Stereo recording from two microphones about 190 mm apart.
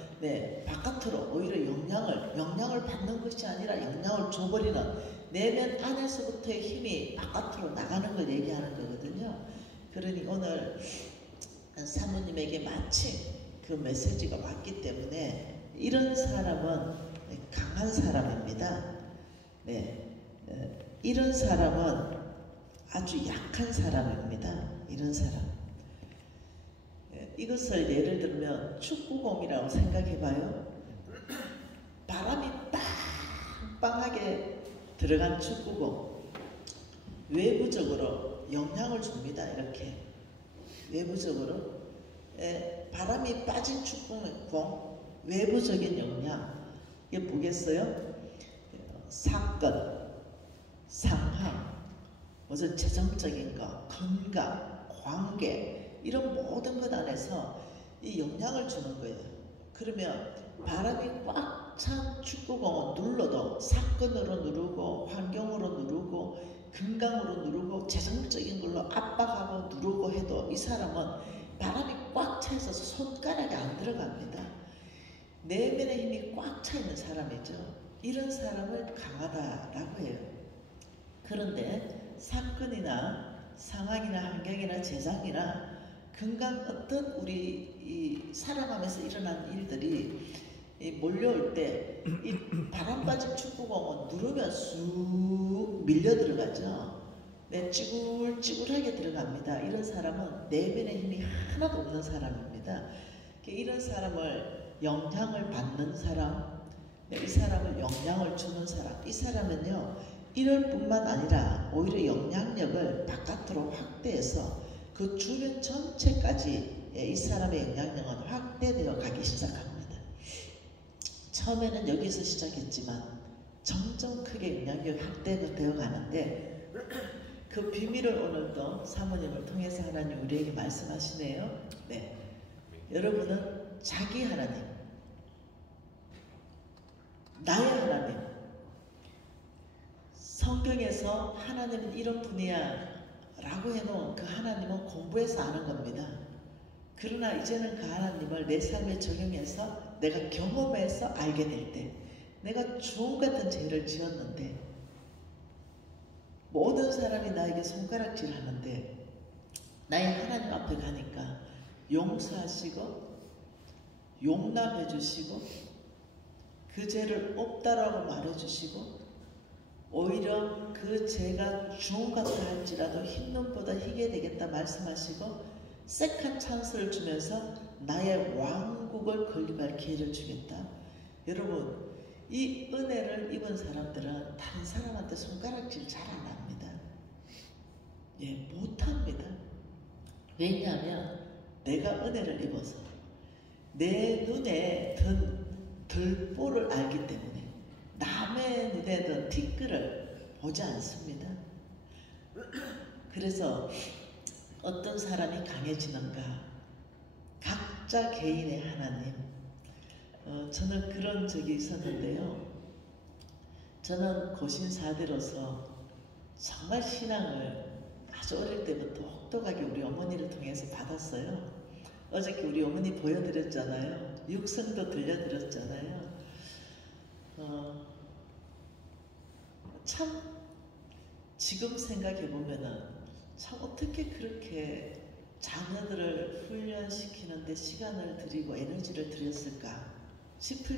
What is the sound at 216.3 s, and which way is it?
A woman's voice, 40° right (ahead or behind).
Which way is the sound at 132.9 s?
40° right (ahead or behind).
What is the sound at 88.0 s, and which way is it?
A woman's voice, 40° right (ahead or behind).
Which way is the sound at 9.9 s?
40° right (ahead or behind).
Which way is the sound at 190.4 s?
40° right (ahead or behind).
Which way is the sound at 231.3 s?
40° right (ahead or behind).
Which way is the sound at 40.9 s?
40° right (ahead or behind).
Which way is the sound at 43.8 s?
40° right (ahead or behind).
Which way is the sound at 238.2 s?
40° right (ahead or behind).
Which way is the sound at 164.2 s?
40° right (ahead or behind).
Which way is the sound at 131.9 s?
40° right (ahead or behind).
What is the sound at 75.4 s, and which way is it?
A woman's voice, 40° right (ahead or behind).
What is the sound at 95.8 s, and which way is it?
A woman's voice, 40° right (ahead or behind).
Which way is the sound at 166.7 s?
40° right (ahead or behind).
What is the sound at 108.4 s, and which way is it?
A woman's voice, 40° right (ahead or behind).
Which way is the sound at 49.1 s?
40° right (ahead or behind).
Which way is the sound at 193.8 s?
40° right (ahead or behind).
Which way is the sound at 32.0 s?
40° right (ahead or behind).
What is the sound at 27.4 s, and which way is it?
A woman's voice, 40° right (ahead or behind).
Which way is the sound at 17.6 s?
40° right (ahead or behind).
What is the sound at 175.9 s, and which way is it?
A man's voice, 40° right (ahead or behind).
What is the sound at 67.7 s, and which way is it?
A woman's voice, 40° right (ahead or behind).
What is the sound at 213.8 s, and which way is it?
A woman's voice, 40° right (ahead or behind).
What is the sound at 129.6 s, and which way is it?
A man's voice, 40° right (ahead or behind).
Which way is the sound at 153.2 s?
40° right (ahead or behind).